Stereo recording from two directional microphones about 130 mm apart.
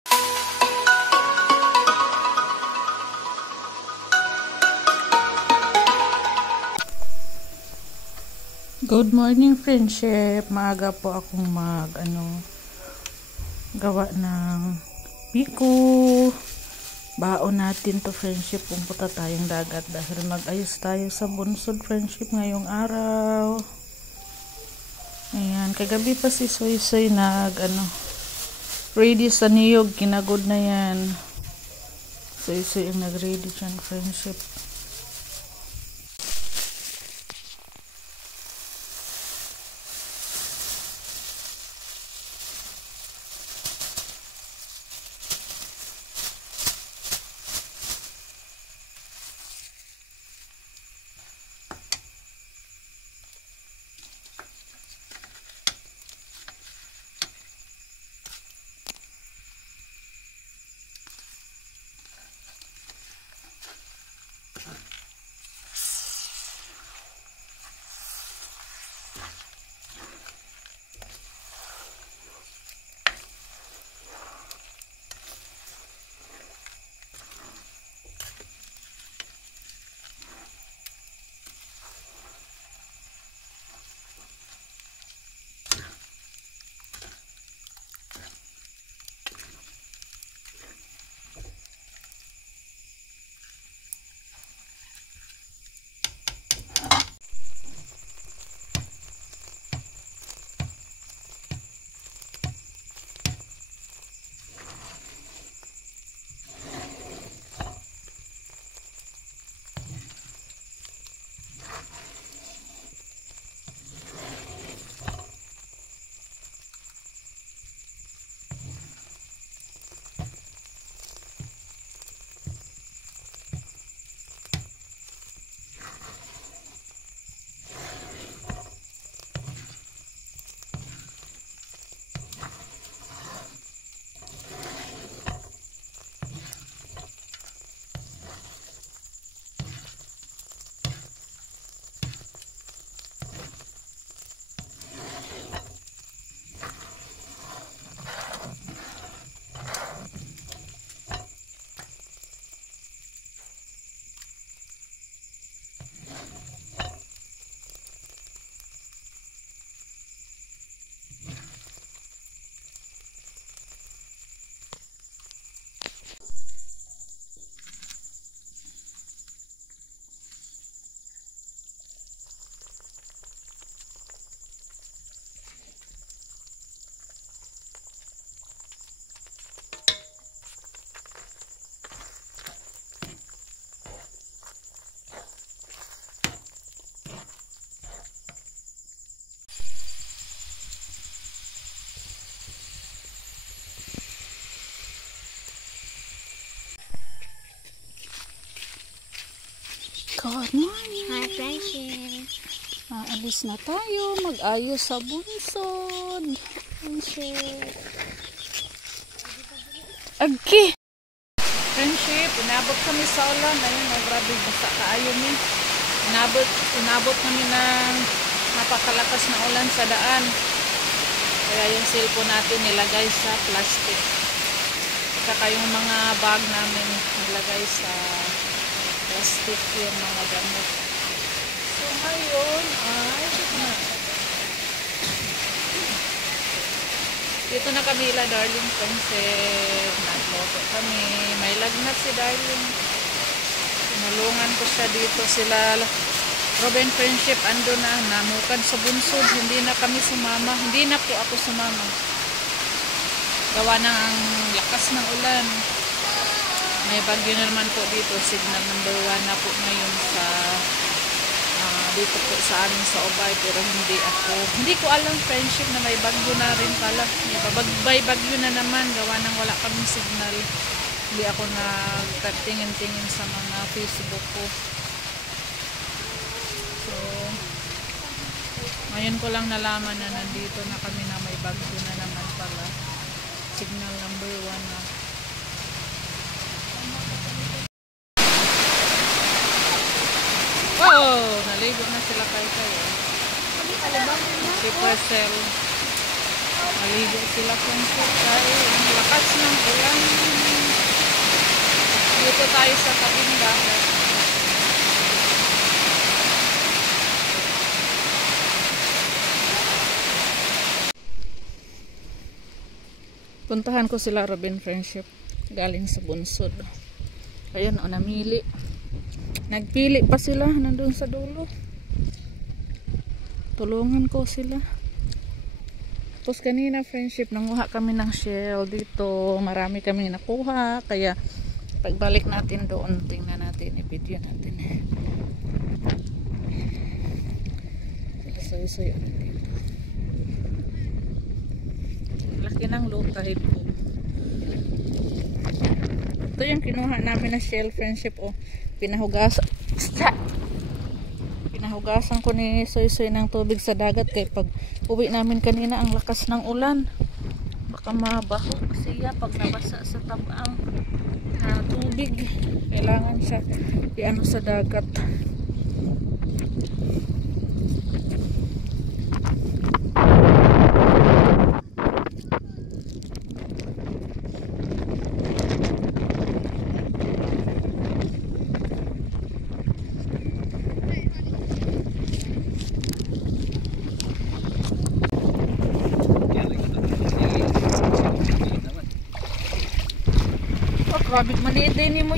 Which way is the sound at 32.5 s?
10° right (ahead or behind).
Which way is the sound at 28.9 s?
10° right (ahead or behind).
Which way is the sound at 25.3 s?
Centre (ahead or behind).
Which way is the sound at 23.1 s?
5° right (ahead or behind).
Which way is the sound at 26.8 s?
Centre (ahead or behind).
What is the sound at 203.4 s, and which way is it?
Speech, 25° right (ahead or behind).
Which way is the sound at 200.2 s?
20° right (ahead or behind).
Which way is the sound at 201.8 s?
10° right (ahead or behind).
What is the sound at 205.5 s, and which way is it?
Speech, 15° right (ahead or behind).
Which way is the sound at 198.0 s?
15° left (ahead or behind).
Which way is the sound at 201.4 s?
10° left (ahead or behind).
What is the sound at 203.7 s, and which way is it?
Speech, 40° right (ahead or behind).